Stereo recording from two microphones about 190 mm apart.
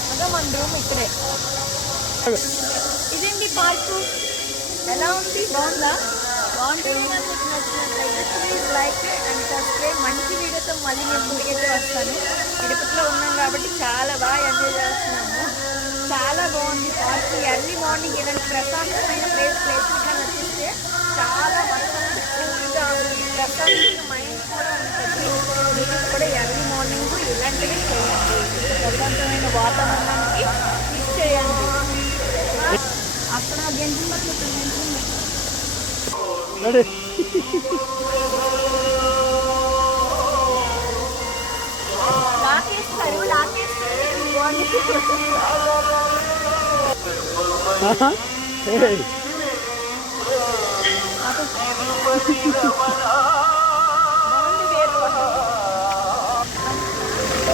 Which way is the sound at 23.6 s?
90° left.